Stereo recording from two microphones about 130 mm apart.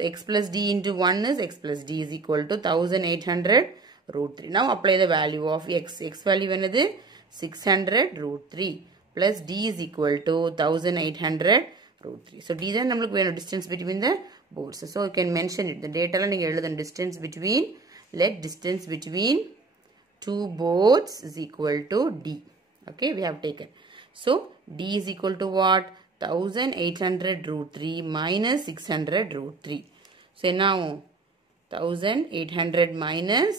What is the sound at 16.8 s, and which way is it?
Speech, 25° right (ahead or behind).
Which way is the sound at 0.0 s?
30° right (ahead or behind).